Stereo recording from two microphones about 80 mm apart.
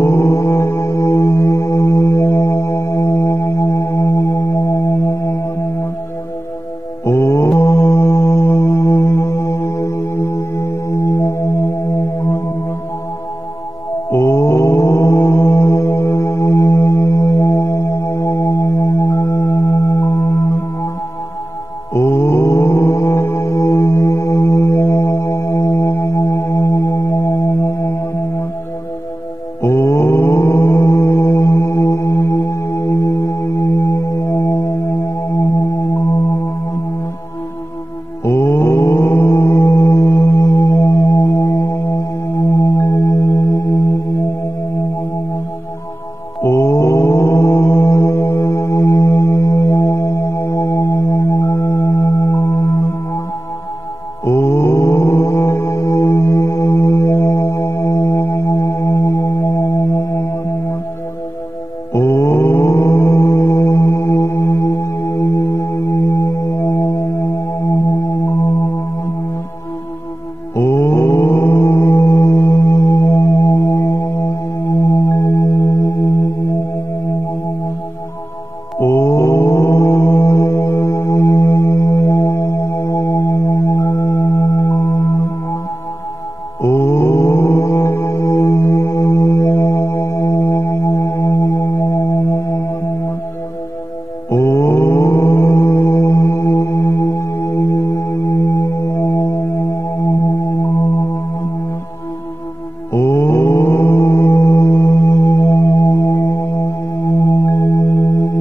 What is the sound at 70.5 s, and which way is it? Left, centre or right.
Mantra, left.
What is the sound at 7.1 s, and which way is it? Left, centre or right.
Mantra, left.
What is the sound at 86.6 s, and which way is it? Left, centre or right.
Music, left.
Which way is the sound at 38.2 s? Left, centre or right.
Left.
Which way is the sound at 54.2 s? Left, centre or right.
Left.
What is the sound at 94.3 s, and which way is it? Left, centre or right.
Mantra, left.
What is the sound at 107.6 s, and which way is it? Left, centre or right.
Singing bowl, left.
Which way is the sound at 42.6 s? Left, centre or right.
Left.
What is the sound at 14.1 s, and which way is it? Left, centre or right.
Mantra, left.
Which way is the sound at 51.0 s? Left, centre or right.
Left.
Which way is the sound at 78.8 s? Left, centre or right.
Left.